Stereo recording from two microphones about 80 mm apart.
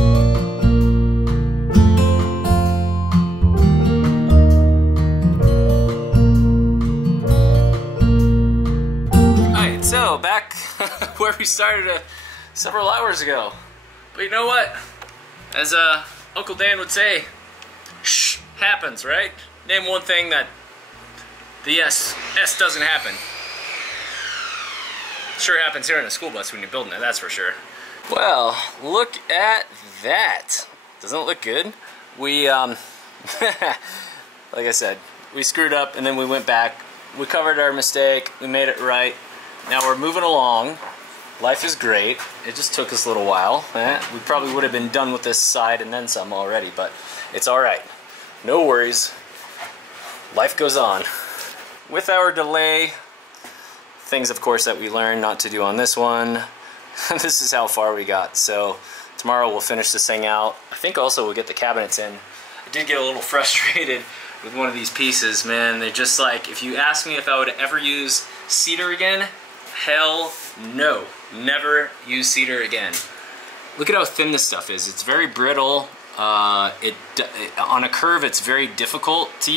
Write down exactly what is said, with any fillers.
Alright, so back where we started uh, several hours ago. But you know what? As uh, Uncle Dan would say, shh happens, right? Name one thing that the S, S doesn't happen. Sure happens here in a school bus when you're building it, that's for sure. Well, look at that. Doesn't it look good? We, um, like I said, we screwed up and then we went back. We covered our mistake, we made it right. Now we're moving along. Life is great. It just took us a little while. Eh? We probably would have been done with this side and then some already, but it's alright. No worries. Life goes on. With our delay, things of course that we learned not to do on this one, this is how far we got. So tomorrow we'll finish this thing out. I think also we'll get the cabinets in. I did get a little frustrated with one of these pieces, man. They're just like, if you ask me if I would ever use cedar again, hell no. Never use cedar again. Look at how thin this stuff is. It's very brittle. Uh, it, it on a curve it's very difficult to use.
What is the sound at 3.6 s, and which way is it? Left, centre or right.
Music, left.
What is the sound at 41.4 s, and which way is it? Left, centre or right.
Speech, left.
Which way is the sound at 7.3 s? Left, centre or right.
Left.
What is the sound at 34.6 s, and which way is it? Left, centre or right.
Speech, left.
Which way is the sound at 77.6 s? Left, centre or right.
Centre.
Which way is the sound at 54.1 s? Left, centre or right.
Left.